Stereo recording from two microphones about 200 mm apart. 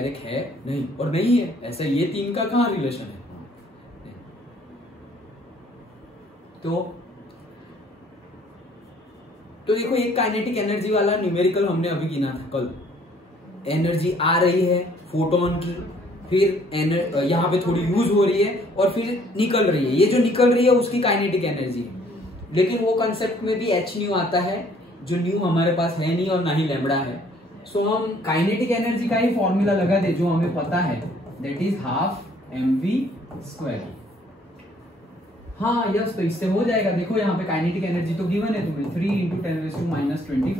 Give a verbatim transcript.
है नहीं और नहीं है, ऐसा ये तीन का कहाँ रिलेशन है। तो तो देखो एक काइनेटिक एनर्जी वाला न्यूमेरिकल हमने अभी गिना था कल, एनर्जी आ रही है फोटोन की, फिर यहाँ पे थोड़ी यूज हो रही है और फिर निकल रही है, ये जो निकल रही है उसकी काइनेटिक एनर्जी है। लेकिन वो कंसेप्ट में भी एच न्यू आता है जो न्यू हमारे पास है नहीं और ना ही लैम्बडा है। सो हम काइनेटिक एनर्जी का ही फॉर्मूला लगा दे जो हमें पता है, that is half M we square. हाँ यस, तो इससे हो जाएगा। देखो यहाँ पे काइनेटिक एनर्जी तो गिवन है तुम्हें, three into ten raise to minus twenty.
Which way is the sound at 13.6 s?
30° left (ahead or behind).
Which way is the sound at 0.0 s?
30° left (ahead or behind).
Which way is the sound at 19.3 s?
30° left (ahead or behind).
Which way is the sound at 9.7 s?
30° left (ahead or behind).